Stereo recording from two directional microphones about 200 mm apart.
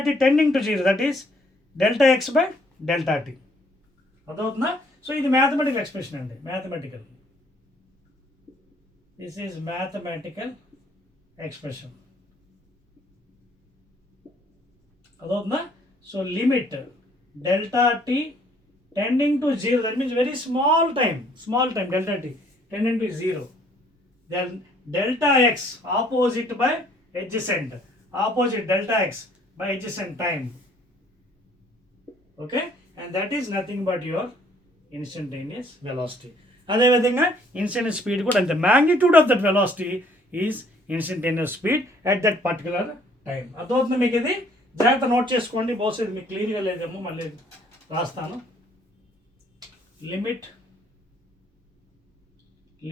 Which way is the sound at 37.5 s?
5° right (ahead or behind).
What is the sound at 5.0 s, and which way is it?
Speech, 15° right (ahead or behind).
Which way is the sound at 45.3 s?
25° right (ahead or behind).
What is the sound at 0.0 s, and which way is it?
Speech, centre (ahead or behind).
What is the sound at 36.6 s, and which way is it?
Speech, 20° right (ahead or behind).